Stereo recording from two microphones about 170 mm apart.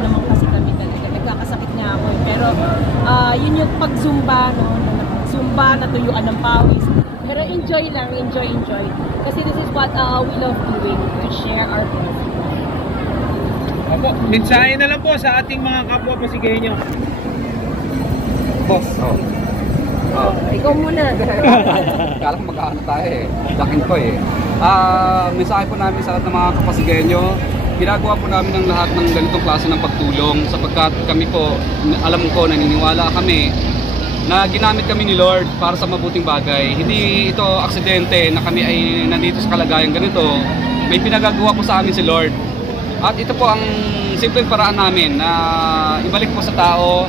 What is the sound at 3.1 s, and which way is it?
Vehicle, 25° left (ahead or behind).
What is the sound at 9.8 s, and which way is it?
Speech, 30° left (ahead or behind).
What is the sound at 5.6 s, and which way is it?
Speech, 30° left (ahead or behind).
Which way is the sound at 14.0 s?
70° left (ahead or behind).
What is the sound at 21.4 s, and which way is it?
Speech, 50° left (ahead or behind).